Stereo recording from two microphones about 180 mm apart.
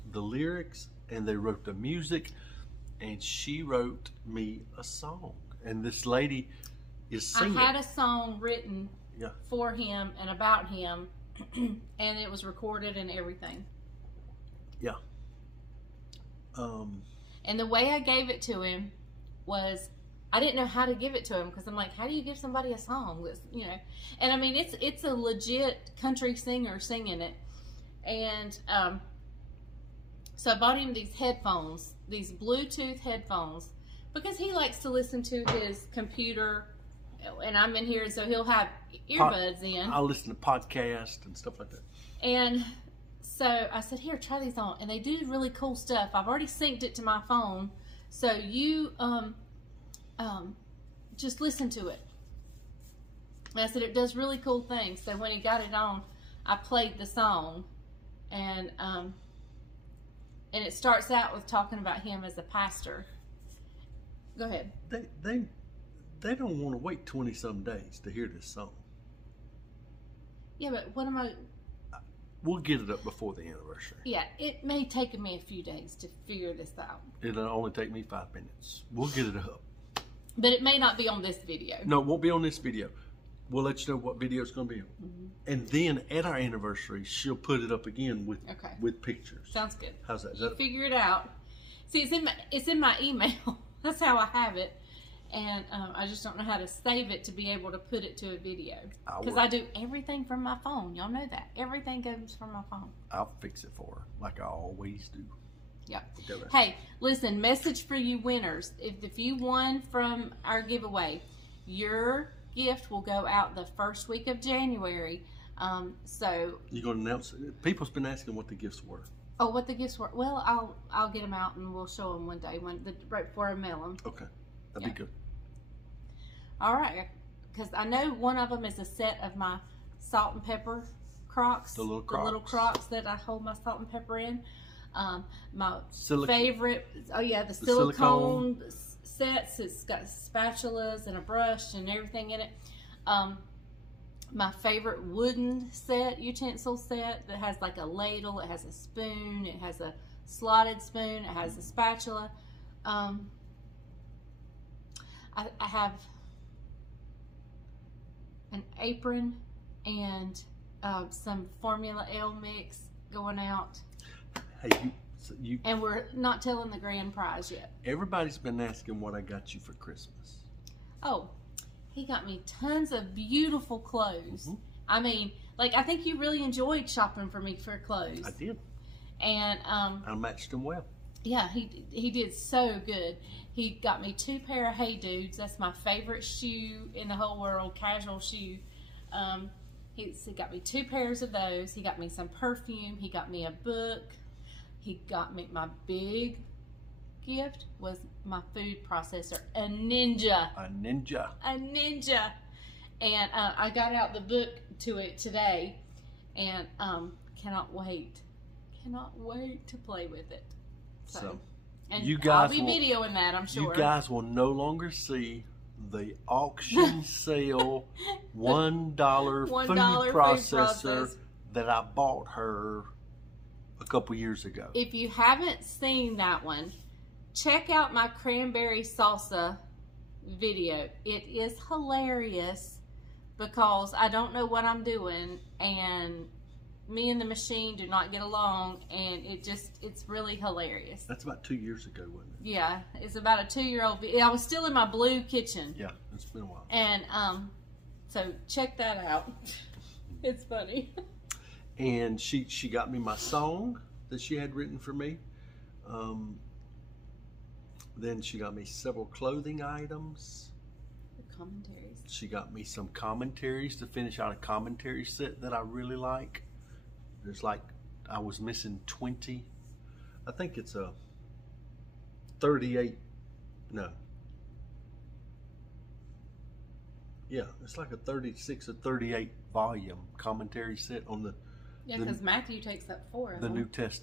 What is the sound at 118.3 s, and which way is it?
Speech, centre (ahead or behind).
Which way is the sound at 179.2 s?
25° left (ahead or behind).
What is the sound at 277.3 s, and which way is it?
Speech, centre (ahead or behind).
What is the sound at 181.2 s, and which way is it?
A woman's voice, 25° left (ahead or behind).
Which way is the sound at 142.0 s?
25° left (ahead or behind).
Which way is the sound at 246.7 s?
25° left (ahead or behind).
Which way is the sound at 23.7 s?
25° left (ahead or behind).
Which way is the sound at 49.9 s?
25° left (ahead or behind).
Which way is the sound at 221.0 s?
5° right (ahead or behind).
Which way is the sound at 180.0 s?
Centre (ahead or behind).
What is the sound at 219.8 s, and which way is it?
A woman's voice, 20° left (ahead or behind).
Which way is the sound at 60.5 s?
25° left (ahead or behind).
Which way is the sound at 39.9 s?
10° right (ahead or behind).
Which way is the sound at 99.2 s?
25° left (ahead or behind).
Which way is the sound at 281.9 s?
25° left (ahead or behind).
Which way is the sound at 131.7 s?
5° right (ahead or behind).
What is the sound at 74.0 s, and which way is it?
A woman's voice, 25° left (ahead or behind).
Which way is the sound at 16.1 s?
Centre (ahead or behind).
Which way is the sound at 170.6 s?
25° left (ahead or behind).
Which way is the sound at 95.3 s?
25° left (ahead or behind).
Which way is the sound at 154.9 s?
20° left (ahead or behind).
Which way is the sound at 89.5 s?
25° left (ahead or behind).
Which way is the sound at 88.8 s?
5° left (ahead or behind).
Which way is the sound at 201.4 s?
20° left (ahead or behind).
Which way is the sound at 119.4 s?
20° left (ahead or behind).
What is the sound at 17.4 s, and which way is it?
Speech, 25° left (ahead or behind).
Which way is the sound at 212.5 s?
25° left (ahead or behind).